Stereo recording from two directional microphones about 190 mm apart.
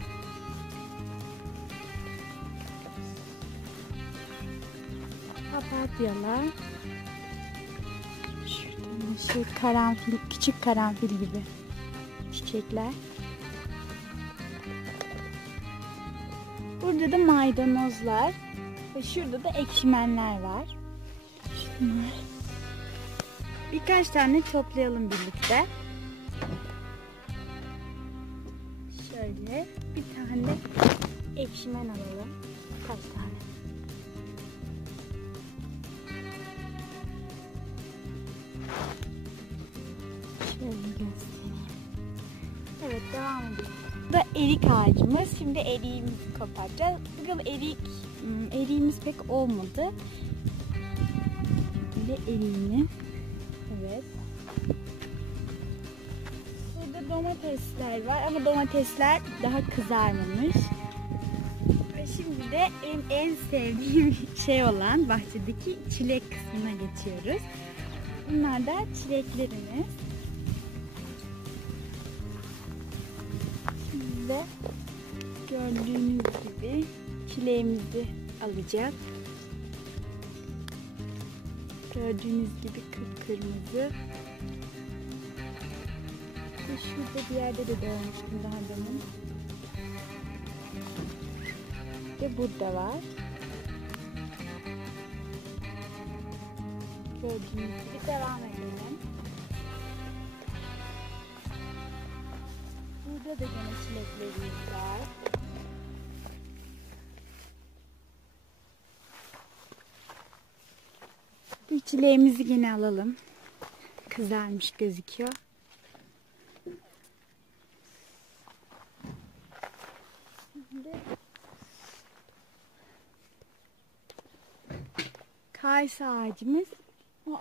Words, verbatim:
Papatyalar. Şurada şey karanfil, küçük karanfil gibi çiçekler. Burada da maydanozlar ve şurada da ekşimenler var. Şunlar. Birkaç tane toplayalım birlikte. Şöyle bir tane de ekşimen alalım. Kaç tane? Şöyle göstereyim. Evet, devam edelim. Bu da erik ağacımız. Şimdi eriğimizi koparacağız. Bakalım erik, eriğimiz pek olmadı. Böyle eriğini. Evet. Burada domatesler var ama domatesler daha kızarmamış. Ve şimdi de en, en sevdiğim şey olan bahçedeki çilek kısmına geçiyoruz. Bunlar da çileklerimiz. Şimdi de gördüğünüz gibi çileğimizi alacağız. Gördüğünüz gibi kıpkırmızı. Ve şurada bir yerde de görmüştüm daha demin. Ve burada var. Gördüğünüz gibi devam edelim. Burada da yine çileklerimiz var. Bu çileğimizi yine alalım. Kızarmış gözüküyor. Şimdi kayısı ağacımız. O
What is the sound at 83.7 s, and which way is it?
Speech, 55° right (ahead or behind).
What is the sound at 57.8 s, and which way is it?
Speech, 30° right (ahead or behind).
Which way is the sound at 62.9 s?
45° right (ahead or behind).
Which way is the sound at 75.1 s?
35° right (ahead or behind).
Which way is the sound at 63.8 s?
50° right (ahead or behind).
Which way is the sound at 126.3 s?
30° right (ahead or behind).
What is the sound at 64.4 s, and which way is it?
Speech, 35° right (ahead or behind).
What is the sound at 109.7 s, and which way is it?
Walk, 30° right (ahead or behind).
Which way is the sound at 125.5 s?
60° right (ahead or behind).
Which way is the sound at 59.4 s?
30° right (ahead or behind).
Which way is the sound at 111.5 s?
20° right (ahead or behind).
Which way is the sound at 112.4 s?
50° right (ahead or behind).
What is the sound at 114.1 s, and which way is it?
Speech, 55° right (ahead or behind).